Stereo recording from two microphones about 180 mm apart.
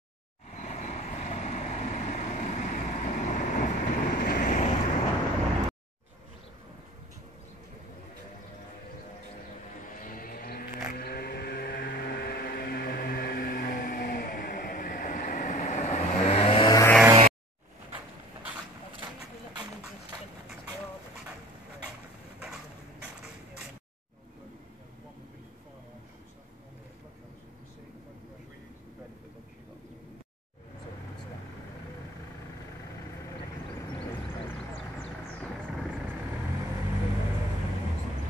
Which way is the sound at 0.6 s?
40° left (ahead or behind).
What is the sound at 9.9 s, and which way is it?
Vehicle, 50° left (ahead or behind).